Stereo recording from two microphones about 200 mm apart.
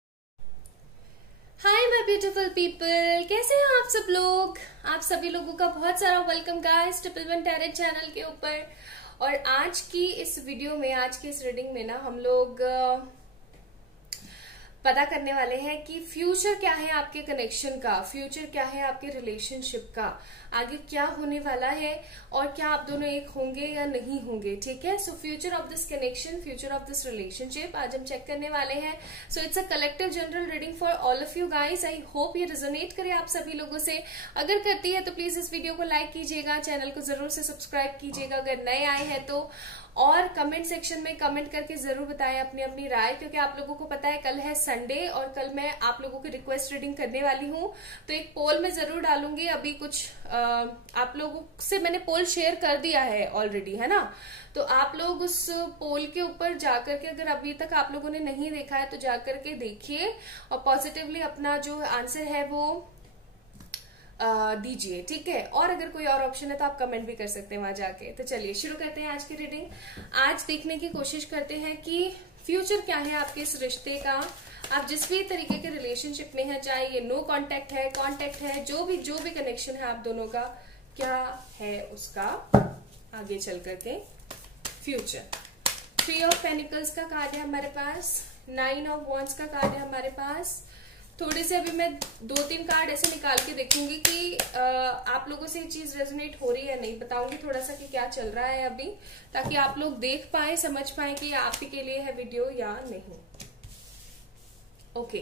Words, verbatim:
Hi my beautiful people, कैसे हैं आप सब लोग। आप सभी लोगों का बहुत सारा welcome guys triple one tarot channel के ऊपर। और आज की इस वीडियो में, आज की इस रीडिंग में ना हम लोग पता करने वाले हैं कि फ्यूचर क्या है आपके कनेक्शन का, फ्यूचर क्या है आपके रिलेशनशिप का, आगे क्या होने वाला है और क्या आप दोनों एक होंगे या नहीं होंगे। ठीक है, so future of this connection, future of this relationship आज हम चेक करने वाले हैं। So it's a collective general reading for all of you guys. I hope ये रेजोनेट करे आप सभी लोगों से। अगर करती है तो प्लीज इस वीडियो को लाइक कीजिएगा, चैनल को जरूर से सब्सक्राइब कीजिएगा अगर नए आए हैं तो, और कमेंट सेक्शन में कमेंट करके जरूर बताएं अपनी अपनी राय, क्योंकि आप लोगों को पता है कल है संडे और कल मैं आप लोगों की रिक्वेस्ट रीडिंग करने वाली हूं, तो एक पोल में जरूर डालूंगी। अभी कुछ आ, आप लोगों से मैंने पोल शेयर कर दिया है ऑलरेडी, है ना, तो आप लोग उस पोल के ऊपर जाकर के, अगर अभी तक आप लोगों ने नहीं देखा है तो जाकर के देखिए और पॉजिटिवली अपना जो आंसर है वो दीजिए। ठीक है, और अगर कोई और ऑप्शन है तो आप कमेंट भी कर सकते हैं वहां जाके। तो चलिए शुरू करते हैं आज की रीडिंग। आज देखने की कोशिश करते हैं कि फ्यूचर क्या है आपके इस रिश्ते का। आप जिस भी तरीके के रिलेशनशिप में है, चाहे ये नो कांटेक्ट है, कांटेक्ट है, जो भी जो भी कनेक्शन है आप दोनों का, क्या है उसका आगे चल करके फ्यूचर। थ्री ऑफ पेनिकल्स का कार्ड है हमारे पास, नाइन ऑफ वॉन्ड्स का कार्ड है हमारे पास। थोड़े से अभी मैं दो तीन कार्ड ऐसे निकाल के देखूंगी कि आ, आप लोगों से ये चीज रेजोनेट हो रही है नहीं, बताऊंगी थोड़ा सा कि क्या चल रहा है अभी, ताकि आप लोग देख पाए, समझ पाए कि आप ही के लिए है वीडियो या नहीं। ओके,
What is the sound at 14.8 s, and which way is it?
A woman's voice, 50° right (ahead or behind).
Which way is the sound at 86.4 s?
50° right (ahead or behind).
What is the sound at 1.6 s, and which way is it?
A woman's voice, 50° right (ahead or behind).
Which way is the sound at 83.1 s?
50° right (ahead or behind).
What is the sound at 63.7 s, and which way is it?
A woman's voice, 55° right (ahead or behind).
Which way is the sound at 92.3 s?
50° right (ahead or behind).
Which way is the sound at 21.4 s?
55° right (ahead or behind).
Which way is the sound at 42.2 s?
50° right (ahead or behind).